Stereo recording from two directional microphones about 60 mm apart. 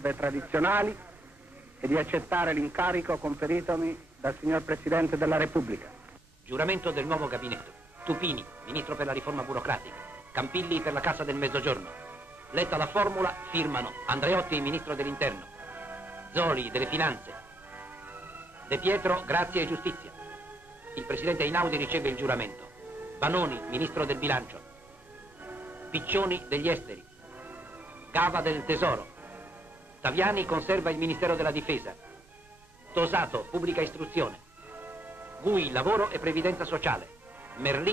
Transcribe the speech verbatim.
tradizionali e di accettare l'incarico conferitomi dal signor Presidente della Repubblica. Giuramento del nuovo gabinetto. Tupini, Ministro per la riforma burocratica. Campilli per la Cassa del Mezzogiorno. Letta la formula, firmano Andreotti, Ministro dell'Interno. Zoli, delle Finanze. De Pietro, Grazia e Giustizia. Il Presidente Einaudi riceve il giuramento. Vanoni, Ministro del Bilancio. Piccioni, degli Esteri. Gava del Tesoro. Taviani conserva il Ministero della Difesa. Tosato, Pubblica Istruzione. Gui, Lavoro e Previdenza Sociale. Merlini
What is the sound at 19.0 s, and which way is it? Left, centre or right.
Speech, right.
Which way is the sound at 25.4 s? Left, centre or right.
Right.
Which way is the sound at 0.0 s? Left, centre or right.
Right.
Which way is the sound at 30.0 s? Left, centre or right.
Right.